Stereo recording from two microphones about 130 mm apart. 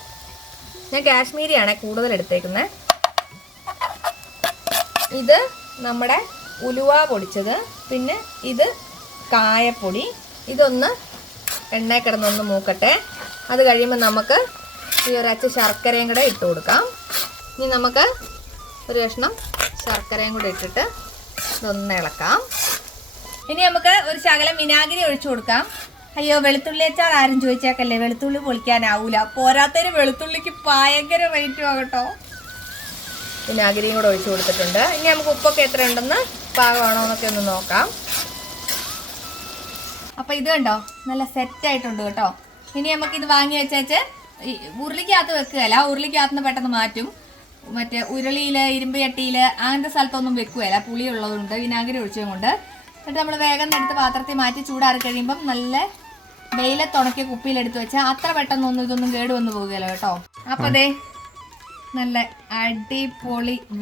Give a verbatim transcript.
ഞാൻ കാശ്മീരിയാണ് കൂടുതൽ എടുത്തേക്കുന്നത്. ഇത് നമ്മുടെ ഉലുവ പൊടിച്ചത്, പിന്നെ ഇത് കായപ്പൊടി. ഇതൊന്ന് എണ്ണ കിടന്നൊന്ന് മൂക്കട്ടെ. അത് കഴിയുമ്പോൾ നമുക്ക് ഈ ഒരച്ച് ശർക്കരയും കൂടെ ഇട്ട് കൊടുക്കാം. ഇനി നമുക്ക് ഒരു കഷ്ണം ശർക്കരയും കൂടെ ഇട്ടിട്ട് ഇതൊന്ന് ഇളക്കാം. ഇനി നമുക്ക് ഒരു ശകലം വിനാഗിരി ഒഴിച്ചു കൊടുക്കാം. അയ്യോ, വെളുത്തുള്ളി അച്ചാർ ആരും ചോദിച്ചേക്കല്ലേ, വെളുത്തുള്ളി പൊളിക്കാനാവൂല. പോരാത്തതിന് വെളുത്തുള്ളിക്ക് ഭയങ്കര റേറ്റും ആകട്ടോ. വിനാഗിരിയും കൂടെ ഒഴിച്ചു കൊടുത്തിട്ടുണ്ട്. ഇനി നമുക്ക് ഉപ്പൊക്കെ എത്ര ഉണ്ടെന്ന് പാകമാണോ എന്നൊക്കെ ഒന്ന് നോക്കാം. അപ്പം ഇത് കണ്ടോ, നല്ല സെറ്റായിട്ടുണ്ട് കേട്ടോ. ഇനി നമുക്കിത് വാങ്ങി വെച്ചേച്ച് ഈ ഉരുളിക്കകത്ത് വെക്കുകയല്ല, ഉരുളിക്കകത്ത് നിന്ന് പെട്ടെന്ന് മാറ്റും. മറ്റേ ഉരുളിയിൽ, ഇരുമ്പ് ചട്ടിയിൽ അങ്ങനത്തെ സ്ഥലത്തൊന്നും വെക്കുകയല്ല, പുളി ഉള്ളതുകൊണ്ട്, വിനാഗിരി ഒഴിച്ചതും കൊണ്ട്. എന്നിട്ട് നമ്മൾ വേഗം എടുത്ത് പാത്രത്തിൽ മാറ്റി ചൂടാറി കഴിയുമ്പം നല്ല വെയിലത്തുണക്കിയ കുപ്പിയിലെടുത്ത് വെച്ചാൽ അത്ര പെട്ടെന്നൊന്നും ഇതൊന്നും കേടുവന്ന് പോകുകയല്ലോ കേട്ടോ. അപ്പം അതെ, നല്ല അടിപൊളി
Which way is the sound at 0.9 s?
25° left (ahead or behind).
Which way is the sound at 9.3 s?
45° left (ahead or behind).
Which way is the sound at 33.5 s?
20° left (ahead or behind).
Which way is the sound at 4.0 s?
Centre (ahead or behind).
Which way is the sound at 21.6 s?
20° left (ahead or behind).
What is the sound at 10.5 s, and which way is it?
Speech, 30° left (ahead or behind).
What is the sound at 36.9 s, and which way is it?
Speech, 30° left (ahead or behind).